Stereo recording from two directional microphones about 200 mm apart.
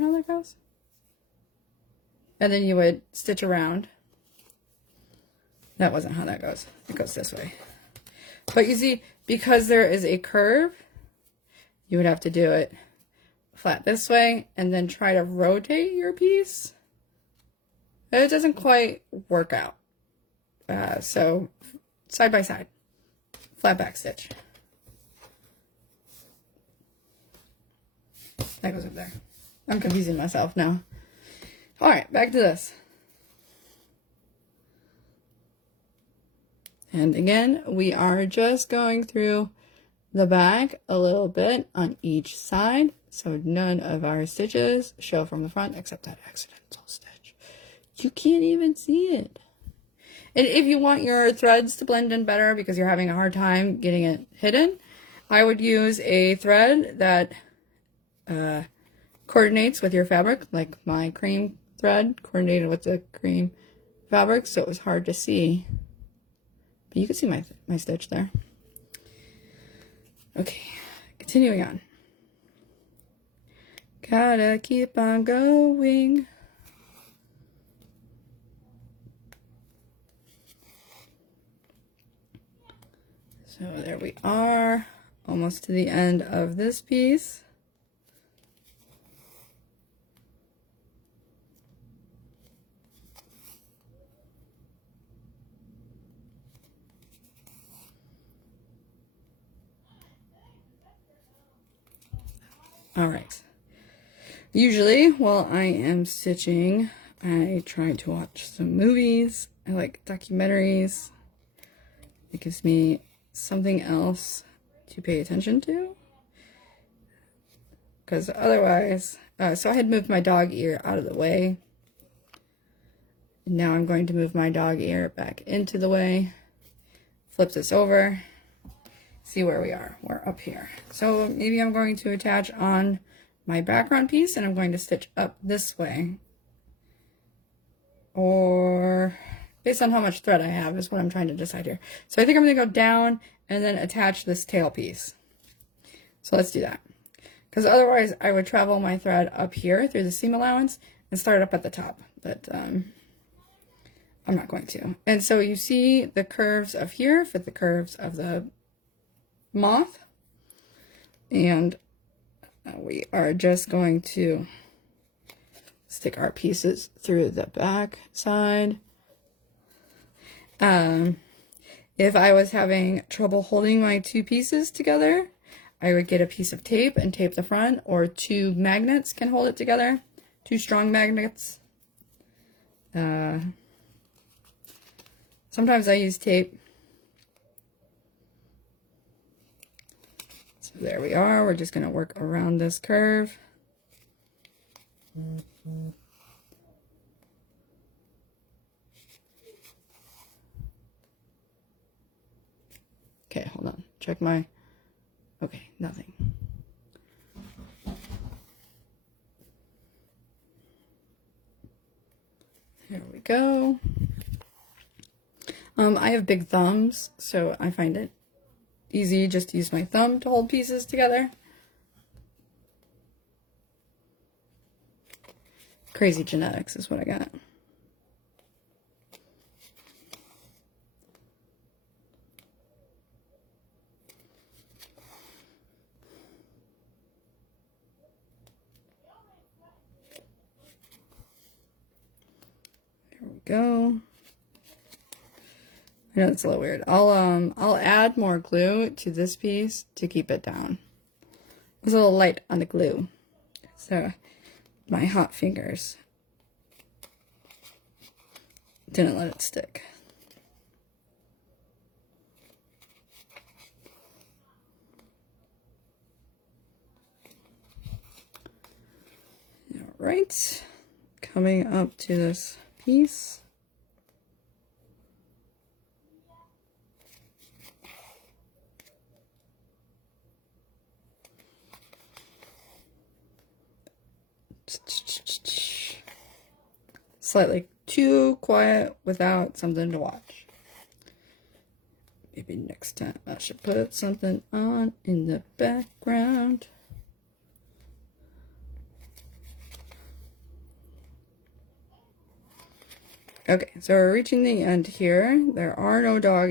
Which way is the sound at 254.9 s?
50° left (ahead or behind).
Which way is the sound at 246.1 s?
50° left (ahead or behind).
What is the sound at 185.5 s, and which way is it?
Speech, 45° left (ahead or behind).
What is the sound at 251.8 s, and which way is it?
Speech, 45° left (ahead or behind).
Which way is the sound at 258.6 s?
50° left (ahead or behind).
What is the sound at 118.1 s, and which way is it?
Speech, 50° left (ahead or behind).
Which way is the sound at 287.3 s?
50° left (ahead or behind).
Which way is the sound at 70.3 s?
45° left (ahead or behind).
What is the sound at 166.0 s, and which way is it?
Speech, 45° left (ahead or behind).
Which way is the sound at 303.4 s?
50° left (ahead or behind).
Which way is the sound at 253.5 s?
50° left (ahead or behind).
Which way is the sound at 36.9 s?
50° left (ahead or behind).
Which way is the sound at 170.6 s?
50° left (ahead or behind).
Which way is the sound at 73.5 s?
50° left (ahead or behind).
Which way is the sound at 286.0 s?
Centre (ahead or behind).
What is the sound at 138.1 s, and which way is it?
Speech, 45° left (ahead or behind).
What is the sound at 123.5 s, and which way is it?
Speech, 45° left (ahead or behind).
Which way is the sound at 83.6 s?
40° left (ahead or behind).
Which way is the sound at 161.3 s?
50° left (ahead or behind).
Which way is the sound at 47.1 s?
35° left (ahead or behind).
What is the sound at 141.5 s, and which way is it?
Speech, 45° left (ahead or behind).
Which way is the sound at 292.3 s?
45° left (ahead or behind).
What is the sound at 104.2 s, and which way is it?
Speech, 50° left (ahead or behind).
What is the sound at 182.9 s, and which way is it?
Speech, 45° left (ahead or behind).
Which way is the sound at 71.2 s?
50° left (ahead or behind).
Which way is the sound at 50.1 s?
45° left (ahead or behind).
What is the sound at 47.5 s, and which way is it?
Speech, 30° left (ahead or behind).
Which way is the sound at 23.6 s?
50° left (ahead or behind).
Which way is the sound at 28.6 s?
45° left (ahead or behind).